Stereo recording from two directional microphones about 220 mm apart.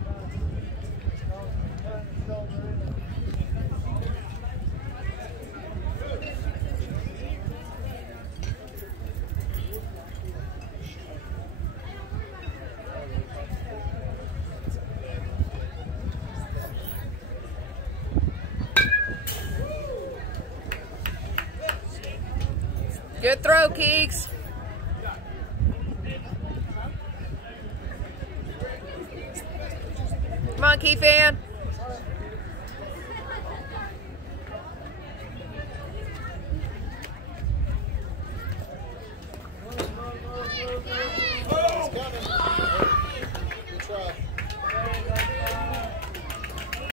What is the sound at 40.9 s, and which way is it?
Children playing, 25° right (ahead or behind).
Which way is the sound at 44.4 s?
45° left (ahead or behind).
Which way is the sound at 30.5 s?
10° right (ahead or behind).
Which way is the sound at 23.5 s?
10° right (ahead or behind).